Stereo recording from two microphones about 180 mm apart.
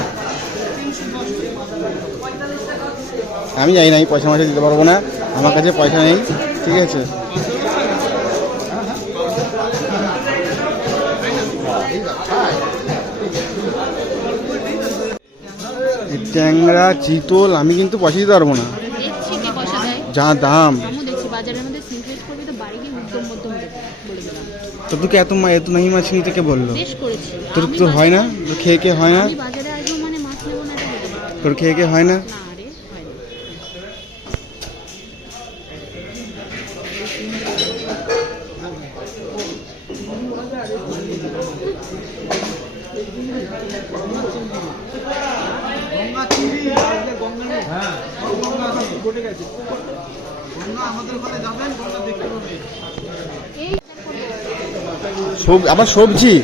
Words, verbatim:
আমি জানি না, আমি পয়সা মাসে দিতে পারবো না, আমার কাছে পয়সা নেই, ঠিক আছে? ট্যাংরা চিতল আমি কিন্তু পয়সা দিতে পারবো না, যা দাম। তো তোকে এত মা এত নাহি মাছ নিতে কে বললো? তোর তো হয় না, তোর খেয়ে খেয়ে হয় না, তোর খেয়ে খেয়ে হয় না। আবার সবজি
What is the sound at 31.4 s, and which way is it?
Speech, 55° left (ahead or behind).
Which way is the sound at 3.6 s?
30° left (ahead or behind).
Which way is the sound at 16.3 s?
15° left (ahead or behind).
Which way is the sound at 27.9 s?
40° left (ahead or behind).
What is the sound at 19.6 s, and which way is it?
A man's voice, 20° left (ahead or behind).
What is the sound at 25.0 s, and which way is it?
A man's voice, 50° left (ahead or behind).